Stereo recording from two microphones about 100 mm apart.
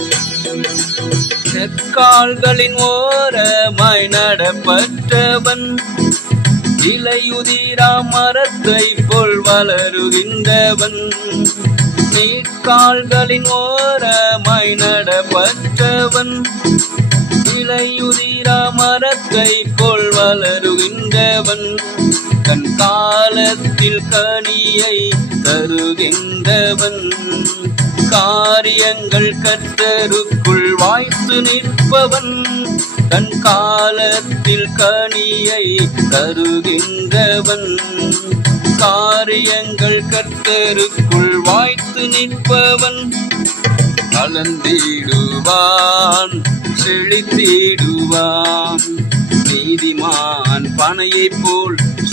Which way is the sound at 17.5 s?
40° right (ahead or behind).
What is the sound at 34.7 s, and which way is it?
Music, 40° right (ahead or behind).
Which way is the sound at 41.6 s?
90° right.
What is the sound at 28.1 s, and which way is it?
Music, 45° right (ahead or behind).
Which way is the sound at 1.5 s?
40° right (ahead or behind).